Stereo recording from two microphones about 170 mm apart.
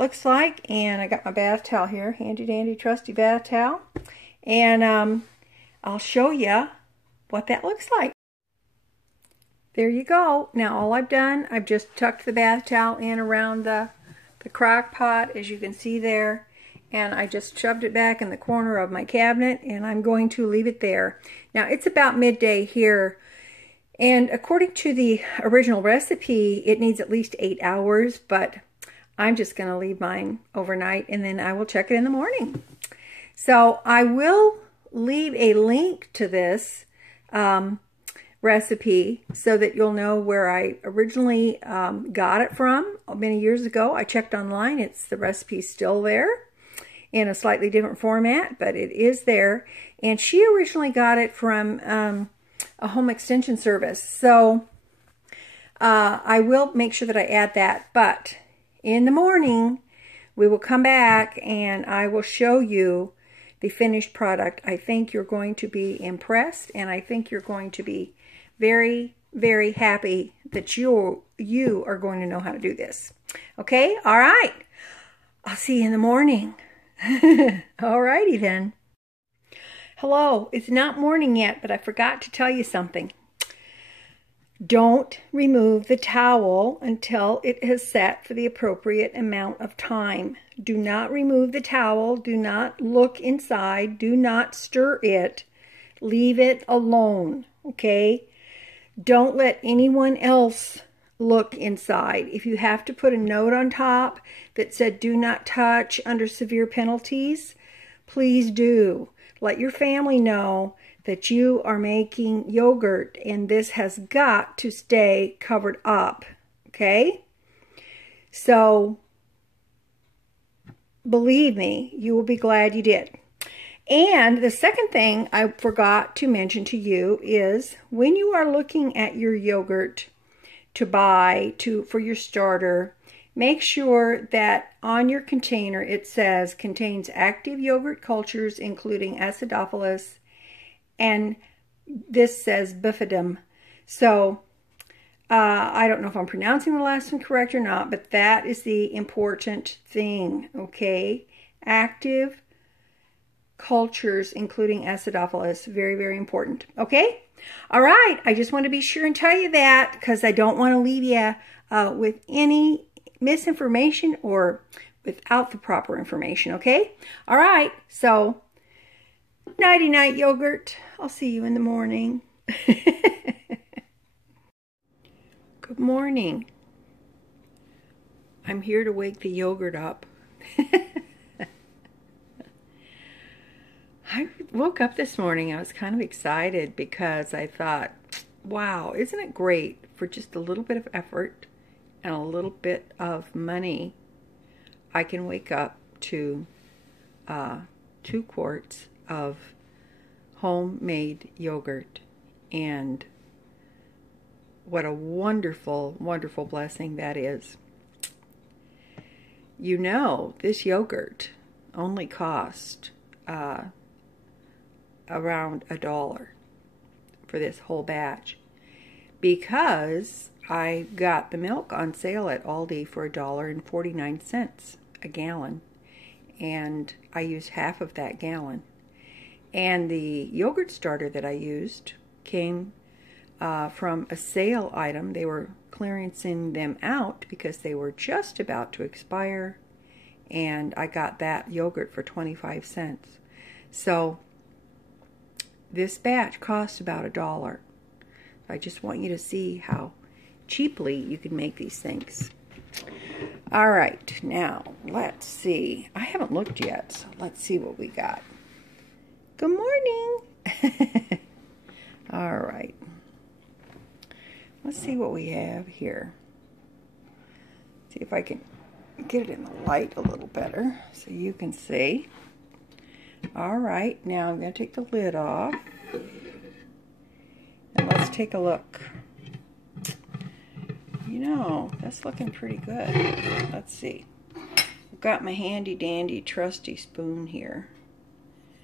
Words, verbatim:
looks like. And I got my bath towel here, handy dandy trusty bath towel. And um, I'll show you what that looks like. There you go. Now all I've done, I've just tucked the bath towel in around the, the crock pot, as you can see there. And I just shoved it back in the corner of my cabinet, and I'm going to leave it there. Now it's about midday here, and according to the original recipe, it needs at least eight hours, but I'm just going to leave mine overnight, and then I will check it in the morning. So I will leave a link to this um, recipe so that you'll know where I originally um, got it from. Many years ago, I checked online. It's the recipe's still there in a slightly different format, but it is there. And she originally got it from um, a home extension service. So uh, I will make sure that I add that. But in the morning, we will come back and I will show you the finished product. I think you're going to be impressed, and I think you're going to be very, very happy that you you are going to know how to do this. Okay? All right. I'll see you in the morning. Alrighty then. Hello, it's not morning yet, but I forgot to tell you something. Don't remove the towel until it has set for the appropriate amount of time. Do not remove the towel. Do not look inside. Do not stir it. Leave it alone, okay? Don't let anyone else look inside. If you have to put a note on top that said do not touch under severe penalties, please do. Let your family know that you are making yogurt and this has got to stay covered up, okay? So believe me, you will be glad you did. And the second thing I forgot to mention to you is when you are looking at your yogurt to buy to for your starter, make sure that on your container it says contains active yogurt cultures including acidophilus, and this says bifidum. So uh, I don't know if I'm pronouncing the last one correct or not, but that is the important thing, okay? Active cultures including acidophilus, very, very important, okay? All right, I just want to be sure and tell you that because I don't want to leave you uh, with any misinformation or without the proper information, okay? All right, so nighty-night yogurt. I'll see you in the morning. Good morning. I'm here to wake the yogurt up. I woke up this morning, I was kind of excited because I thought, wow, isn't it great for just a little bit of effort and a little bit of money, I can wake up to uh, two quarts of homemade yogurt. And what a wonderful, wonderful blessing that is. You know, this yogurt only cost uh, around a dollar for this whole batch because I got the milk on sale at Aldi for a dollar and forty-nine cents a gallon, and I used half of that gallon. And the yogurt starter that I used came uh, from a sale item. They were clearancing them out because they were just about to expire, and I got that yogurt for twenty-five cents. So this batch cost about a dollar. I just want you to see how cheaply you can make these things. All right, now let's see. I haven't looked yet, so let's see what we got. Good morning. All right. Let's see what we have here. See if I can get it in the light a little better so you can see. All right, now I'm going to take the lid off. And let's take a look. You know, that's looking pretty good. Let's see. I've got my handy dandy trusty spoon here.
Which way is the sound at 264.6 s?
15° right (ahead or behind).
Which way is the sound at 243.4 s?
15° right (ahead or behind).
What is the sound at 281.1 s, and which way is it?
Speech, 5° right (ahead or behind).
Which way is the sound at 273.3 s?
10° right (ahead or behind).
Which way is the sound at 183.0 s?
10° right (ahead or behind).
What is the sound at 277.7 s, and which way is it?
Music, 15° right (ahead or behind).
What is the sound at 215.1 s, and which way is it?
Speech, 10° right (ahead or behind).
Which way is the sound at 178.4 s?
10° right (ahead or behind).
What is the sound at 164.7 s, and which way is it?
Speech, 20° right (ahead or behind).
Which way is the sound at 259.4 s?
15° right (ahead or behind).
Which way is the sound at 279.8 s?
15° right (ahead or behind).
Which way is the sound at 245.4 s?
15° right (ahead or behind).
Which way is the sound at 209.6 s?
10° right (ahead or behind).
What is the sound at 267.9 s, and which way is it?
Speech, 15° right (ahead or behind).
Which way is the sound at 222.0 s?
15° right (ahead or behind).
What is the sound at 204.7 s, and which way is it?
Speech, 15° right (ahead or behind).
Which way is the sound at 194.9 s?
10° right (ahead or behind).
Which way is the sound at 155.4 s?
15° right (ahead or behind).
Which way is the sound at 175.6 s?
10° right (ahead or behind).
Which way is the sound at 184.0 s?
10° right (ahead or behind).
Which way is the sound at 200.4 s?
15° right (ahead or behind).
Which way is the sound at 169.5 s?
15° right (ahead or behind).